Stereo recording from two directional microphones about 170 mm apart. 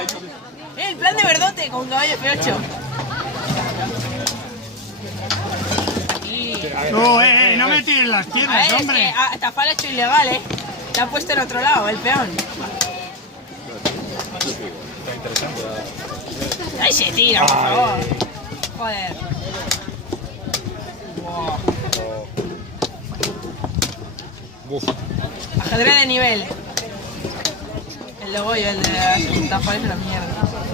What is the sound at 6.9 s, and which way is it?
Speech, 20° left (ahead or behind).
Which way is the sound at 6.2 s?
15° left (ahead or behind).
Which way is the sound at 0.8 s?
10° left (ahead or behind).